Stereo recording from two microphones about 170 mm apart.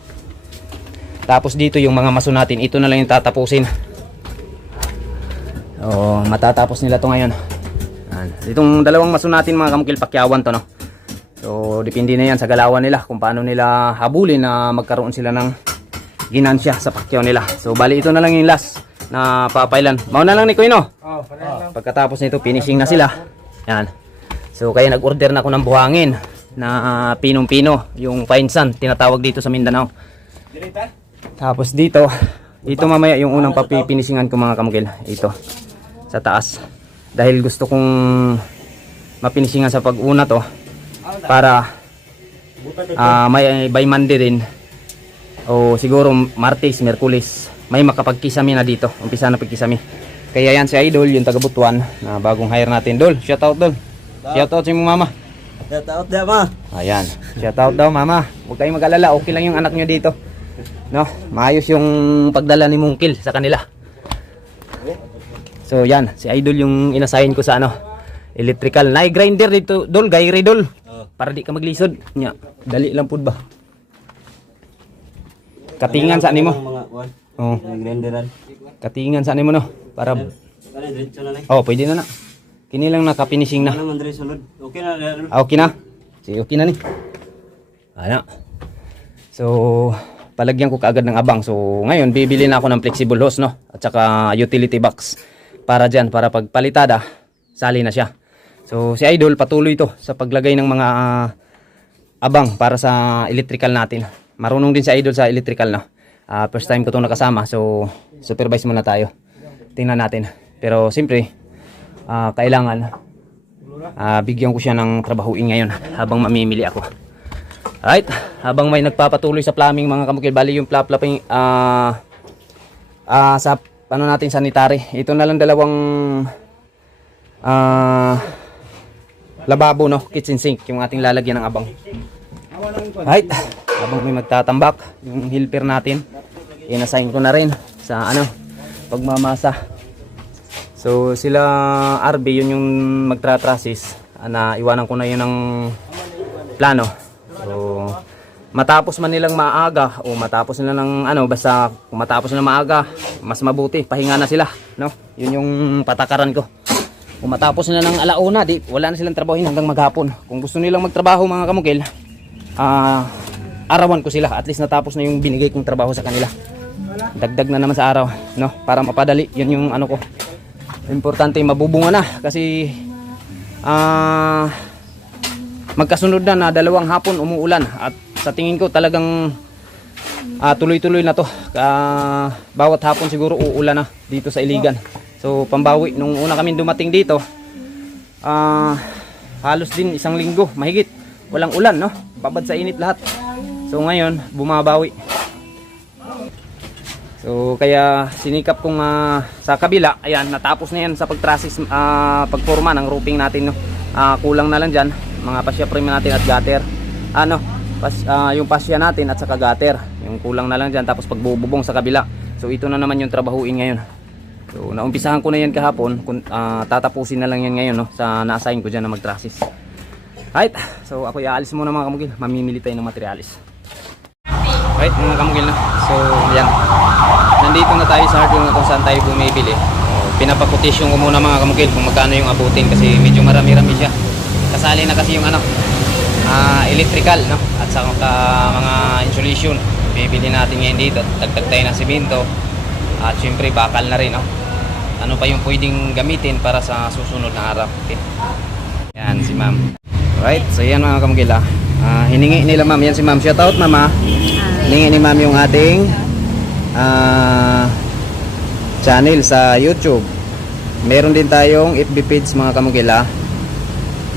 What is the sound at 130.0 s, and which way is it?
A man's voice, 10° right (ahead or behind).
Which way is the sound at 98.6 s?
10° left (ahead or behind).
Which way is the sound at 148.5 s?
5° right (ahead or behind).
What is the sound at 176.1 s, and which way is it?
Speech, 10° right (ahead or behind).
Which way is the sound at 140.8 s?
15° right (ahead or behind).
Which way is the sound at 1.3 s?
Centre (ahead or behind).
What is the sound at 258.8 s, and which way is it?
Speech, 15° left (ahead or behind).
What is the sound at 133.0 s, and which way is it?
A man's voice, 15° right (ahead or behind).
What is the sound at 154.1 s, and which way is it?
Speech, 5° right (ahead or behind).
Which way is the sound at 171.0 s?
5° right (ahead or behind).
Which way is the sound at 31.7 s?
10° right (ahead or behind).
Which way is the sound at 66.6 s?
Centre (ahead or behind).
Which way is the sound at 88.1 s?
45° right (ahead or behind).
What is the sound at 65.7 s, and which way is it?
Speech, 20° left (ahead or behind).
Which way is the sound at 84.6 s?
5° left (ahead or behind).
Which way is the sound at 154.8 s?
5° left (ahead or behind).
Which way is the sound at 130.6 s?
10° left (ahead or behind).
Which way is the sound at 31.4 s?
Centre (ahead or behind).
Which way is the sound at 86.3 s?
25° right (ahead or behind).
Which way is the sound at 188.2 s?
10° right (ahead or behind).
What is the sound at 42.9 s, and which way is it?
A man's voice, 10° right (ahead or behind).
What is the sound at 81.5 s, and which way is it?
A man's voice, 5° right (ahead or behind).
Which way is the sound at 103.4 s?
Centre (ahead or behind).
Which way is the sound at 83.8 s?
20° right (ahead or behind).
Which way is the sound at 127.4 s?
10° right (ahead or behind).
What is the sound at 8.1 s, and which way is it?
Speech, 5° right (ahead or behind).